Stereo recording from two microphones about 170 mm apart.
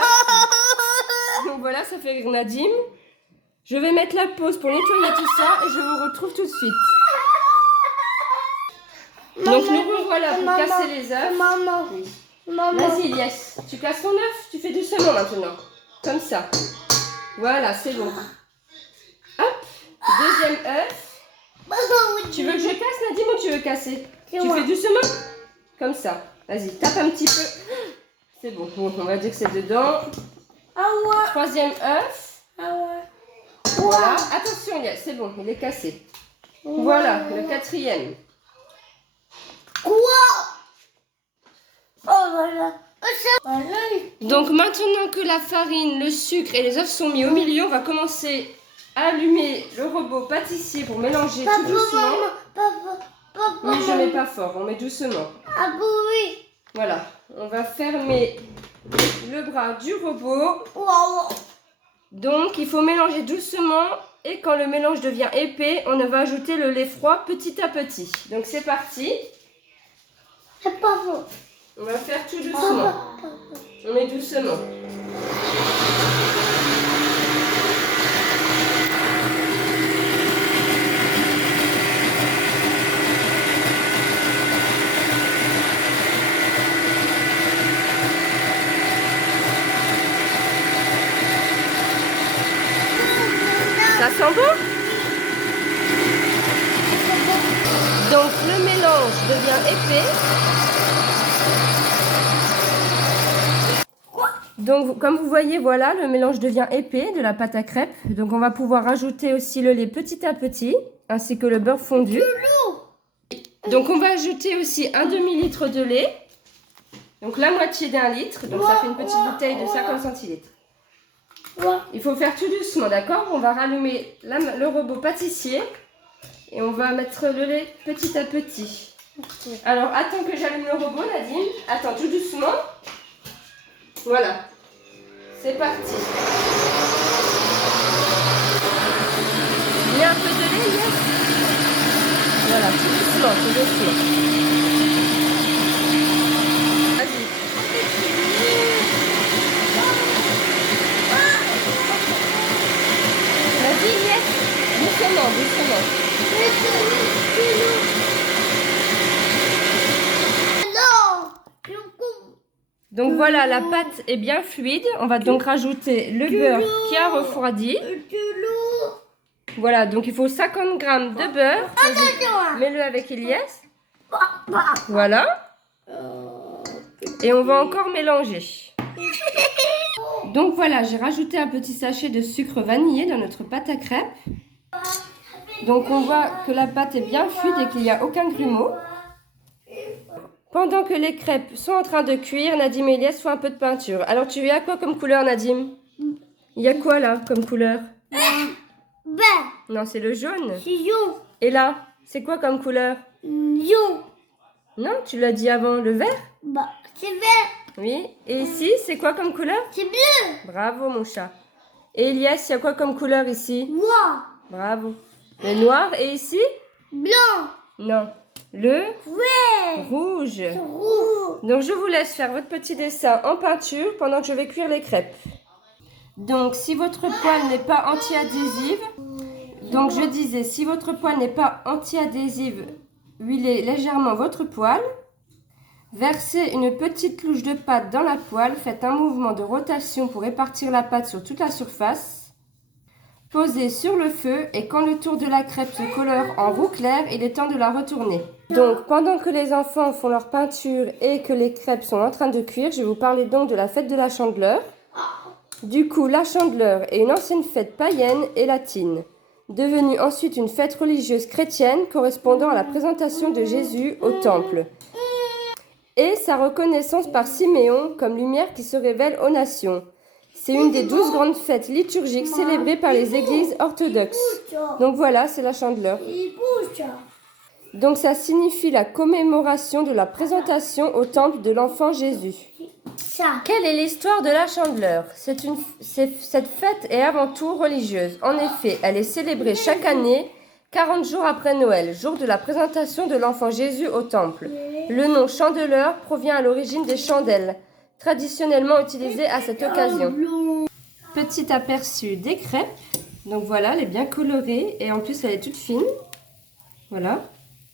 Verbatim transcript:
Donc voilà, ça fait rire Nadim. Je vais mettre la pause pour nettoyer tout ça et je vous retrouve tout de suite. Maman, donc nous revoilà pour maman, casser les œufs. Maman, oui. Vas-y Elias, tu casses ton œuf, tu fais doucement maintenant. Comme ça. Voilà, c'est bon. Hop, deuxième œuf. Tu veux que je casse Nadim ou tu veux casser? Tu fais doucement. Comme ça. Vas-y, tape un petit peu. C'est bon. Bon, on va dire que c'est dedans. Troisième œuf. Voilà. Attention Elias, c'est bon, il est cassé. Voilà, le quatrième. Quoi? Oh voilà. Donc maintenant que la farine, le sucre et les œufs sont mis au milieu, on va commencer à allumer le robot pâtissier pour mélanger papa, tout doucement. Maman, papa, papa, oui, je mets pas fort, on met doucement. Ah oui. Voilà, on va fermer le bras du robot. Wow. Donc il faut mélanger doucement et quand le mélange devient épais, on va ajouter le lait froid petit à petit. Donc c'est parti. C'est pas bon. On va faire tout doucement. On met doucement. Ça sent bon? Donc le mélange devient épais. Donc comme vous voyez, voilà, le mélange devient épais de la pâte à crêpes. Donc on va pouvoir ajouter aussi le lait petit à petit, ainsi que le beurre fondu. Donc on va ajouter aussi un demi-litre de lait. Donc la moitié d'un litre, donc ça fait une petite bouteille de cinquante centilitres. Il faut faire tout doucement, d'accord? On va rallumer la, le robot pâtissier et on va mettre le lait petit à petit. Alors attends que j'allume le robot, Nadim. Attends, tout doucement. Voilà, c'est parti. Il y a un peu de lait, là. Voilà, tout doucement, tout doucement. Vas-y. Vas-y, yes. Doucement, doucement. Non. Donc voilà, la pâte est bien fluide. On va donc rajouter le beurre qui a refroidi. Voilà, donc il faut cinquante grammes de beurre. Mets-le avec Elias. Voilà. Et on va encore mélanger. Donc voilà, j'ai rajouté un petit sachet de sucre vanillé dans notre pâte à crêpes. Donc on voit que la pâte est bien fluide et qu'il n'y a aucun grumeau. Pendant que les crêpes sont en train de cuire, Nadim et Elias font un peu de peinture. Alors tu as quoi comme couleur, Nadim? Il y a quoi là comme couleur? Ben. Non, c'est le jaune. C'est jaune. Et là, c'est quoi comme couleur? Jaune. Non, tu l'as dit avant, le vert? Bah, c'est vert. Oui. Et ici, c'est quoi comme couleur? C'est bleu. Bravo mon chat. Et Elias, il y a quoi comme couleur ici? Noir. Bravo. Le noir. Et ici? Blanc. Non. Le ouais. Rouge. Rouge. Donc je vous laisse faire votre petit dessin en peinture pendant que je vais cuire les crêpes. Donc si votre poêle n'est pas anti-adhésive, donc je disais, si votre poêle n'est pas anti-adhésive, huilez légèrement votre poêle. Versez une petite louche de pâte dans la poêle. Faites un mouvement de rotation pour répartir la pâte sur toute la surface. Posez sur le feu et quand le tour de la crêpe se colore en roux clair, il est temps de la retourner. Donc pendant que les enfants font leur peinture et que les crêpes sont en train de cuire, je vais vous parler donc de la fête de la Chandeleur. Du coup, la Chandeleur est une ancienne fête païenne et latine, devenue ensuite une fête religieuse chrétienne correspondant à la présentation de Jésus au temple et sa reconnaissance par Siméon comme lumière qui se révèle aux nations. C'est une des douze grandes fêtes liturgiques célébrées par les églises orthodoxes. Donc voilà, c'est la Chandeleur. Donc ça signifie la commémoration de la présentation au temple de l'enfant Jésus. Quelle est l'histoire de la Chandeleur? C'est une, c'est, Cette fête est avant tout religieuse. En effet, elle est célébrée chaque année, quarante jours après Noël, jour de la présentation de l'enfant Jésus au temple. Le nom Chandeleur provient à l'origine des chandelles, traditionnellement utilisées à cette occasion. Petit aperçu des crêpes. Donc voilà, elle est bien colorée et en plus elle est toute fine. Voilà.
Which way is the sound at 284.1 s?
Centre (ahead or behind).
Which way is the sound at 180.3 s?
30° right (ahead or behind).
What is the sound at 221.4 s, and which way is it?
A woman's voice, 5° left (ahead or behind).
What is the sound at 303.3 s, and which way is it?
Speech, 25° right (ahead or behind).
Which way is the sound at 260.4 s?
20° right (ahead or behind).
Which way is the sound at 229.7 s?
25° right (ahead or behind).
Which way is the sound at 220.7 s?
40° left (ahead or behind).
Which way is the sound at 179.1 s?
10° left (ahead or behind).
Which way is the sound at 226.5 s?
25° right (ahead or behind).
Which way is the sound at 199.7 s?
15° left (ahead or behind).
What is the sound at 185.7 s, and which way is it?
A woman's voice, 25° right (ahead or behind).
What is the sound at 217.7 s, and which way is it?
A woman's voice, 10° left (ahead or behind).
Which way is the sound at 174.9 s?
10° left (ahead or behind).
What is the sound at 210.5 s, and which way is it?
A woman's voice, 15° left (ahead or behind).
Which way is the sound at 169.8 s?
Centre (ahead or behind).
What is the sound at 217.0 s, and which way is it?
A child's voice, 50° left (ahead or behind).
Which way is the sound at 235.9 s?
25° right (ahead or behind).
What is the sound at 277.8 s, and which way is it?
A woman's voice, 20° right (ahead or behind).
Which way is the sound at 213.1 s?
20° left (ahead or behind).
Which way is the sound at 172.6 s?
15° left (ahead or behind).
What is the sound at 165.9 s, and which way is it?
A woman's voice, 45° right (ahead or behind).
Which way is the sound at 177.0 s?
10° left (ahead or behind).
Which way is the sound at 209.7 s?
45° left (ahead or behind).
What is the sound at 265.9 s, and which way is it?
A woman's voice, 20° right (ahead or behind).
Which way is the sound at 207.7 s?
10° left (ahead or behind).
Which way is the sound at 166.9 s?
Centre (ahead or behind).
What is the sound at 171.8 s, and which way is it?
A child's voice, 50° left (ahead or behind).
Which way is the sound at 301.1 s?
20° right (ahead or behind).